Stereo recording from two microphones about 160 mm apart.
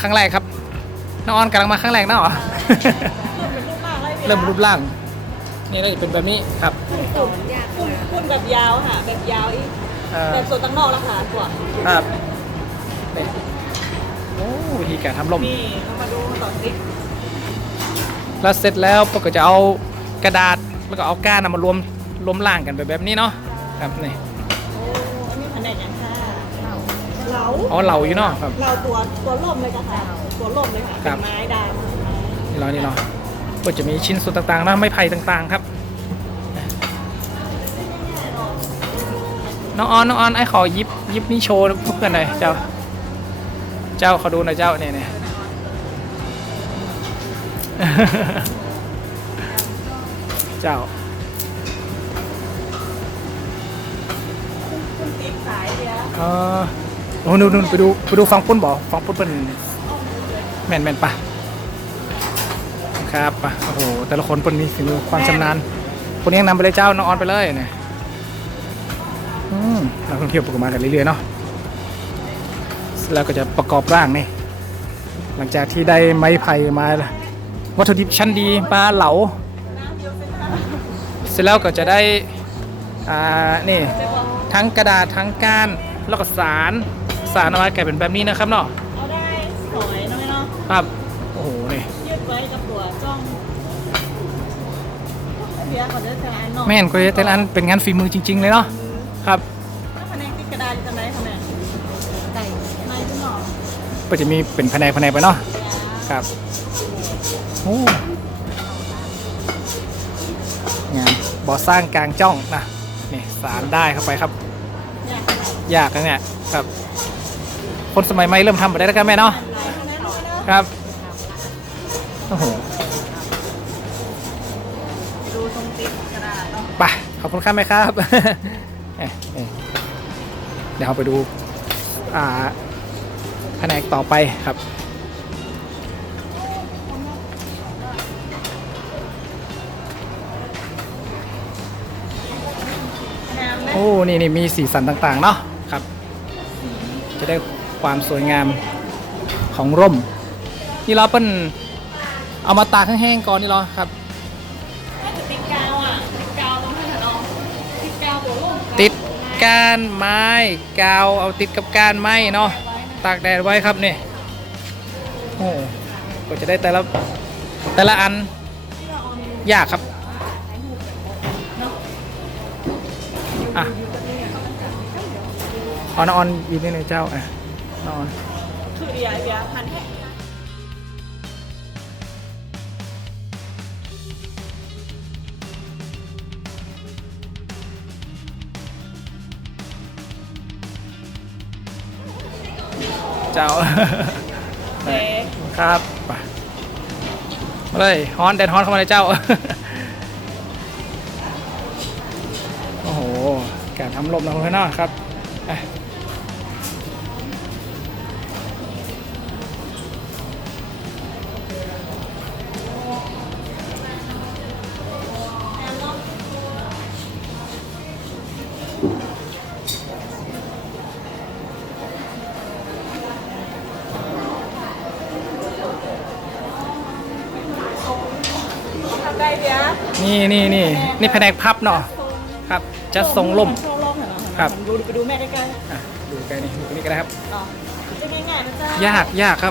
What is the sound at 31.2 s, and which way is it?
Speech, 45° right (ahead or behind).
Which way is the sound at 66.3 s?
20° right (ahead or behind).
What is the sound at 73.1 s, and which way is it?
Speech, centre (ahead or behind).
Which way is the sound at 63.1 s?
Centre (ahead or behind).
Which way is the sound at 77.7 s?
30° right (ahead or behind).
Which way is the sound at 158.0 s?
65° right (ahead or behind).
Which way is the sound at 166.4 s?
10° right (ahead or behind).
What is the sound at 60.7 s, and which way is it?
Speech, centre (ahead or behind).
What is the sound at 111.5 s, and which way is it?
Speech, 15° right (ahead or behind).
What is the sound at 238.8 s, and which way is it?
Speech, 5° right (ahead or behind).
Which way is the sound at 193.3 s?
10° right (ahead or behind).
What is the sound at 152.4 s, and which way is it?
A man's voice, 30° right (ahead or behind).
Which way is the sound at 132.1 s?
15° right (ahead or behind).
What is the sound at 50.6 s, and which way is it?
Speech, 10° right (ahead or behind).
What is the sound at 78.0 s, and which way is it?
Speech, 5° right (ahead or behind).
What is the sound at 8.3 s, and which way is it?
Speech, 35° right (ahead or behind).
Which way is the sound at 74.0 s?
15° right (ahead or behind).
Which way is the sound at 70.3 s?
10° right (ahead or behind).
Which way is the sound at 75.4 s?
15° right (ahead or behind).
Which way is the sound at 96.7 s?
5° right (ahead or behind).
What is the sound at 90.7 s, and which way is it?
Speech, 5° right (ahead or behind).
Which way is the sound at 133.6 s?
Centre (ahead or behind).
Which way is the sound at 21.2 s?
15° right (ahead or behind).